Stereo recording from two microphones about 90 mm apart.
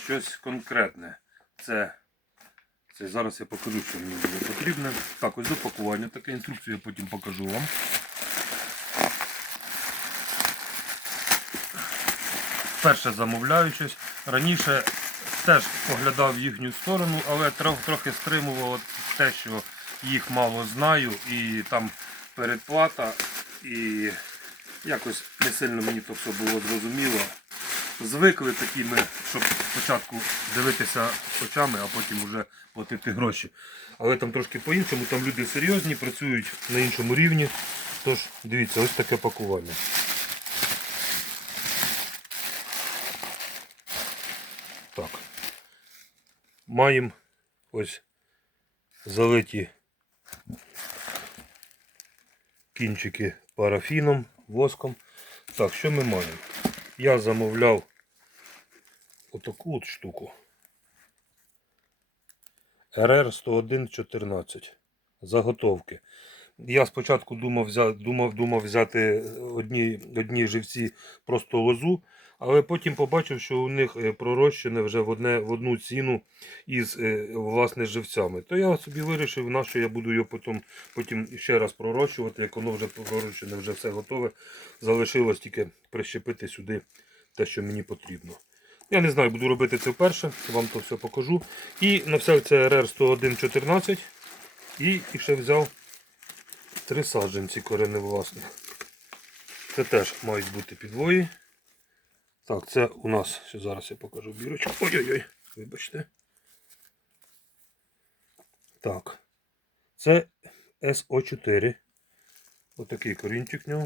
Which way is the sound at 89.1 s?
5° right (ahead or behind).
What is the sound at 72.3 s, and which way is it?
Speech, centre (ahead or behind).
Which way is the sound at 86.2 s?
Centre (ahead or behind).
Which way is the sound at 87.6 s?
30° right (ahead or behind).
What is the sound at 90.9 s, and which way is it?
Speech, 40° right (ahead or behind).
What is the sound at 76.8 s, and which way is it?
Speech, 5° right (ahead or behind).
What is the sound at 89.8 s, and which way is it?
Speech, 25° right (ahead or behind).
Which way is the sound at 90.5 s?
60° right (ahead or behind).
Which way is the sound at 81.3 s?
30° right (ahead or behind).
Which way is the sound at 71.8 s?
10° left (ahead or behind).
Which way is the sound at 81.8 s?
45° right (ahead or behind).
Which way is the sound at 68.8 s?
40° left (ahead or behind).